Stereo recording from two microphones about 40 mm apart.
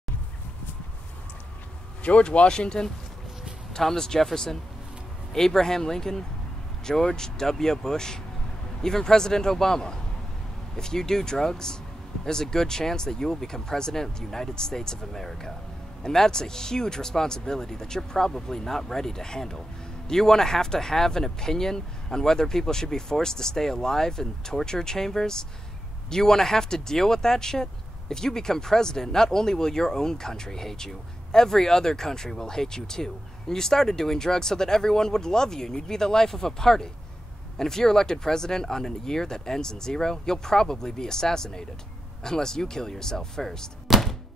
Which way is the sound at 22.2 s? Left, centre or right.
Centre.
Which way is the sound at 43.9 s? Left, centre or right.
Centre.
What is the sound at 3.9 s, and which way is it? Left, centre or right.
Speech, centre.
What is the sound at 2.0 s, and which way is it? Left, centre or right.
Speech, left.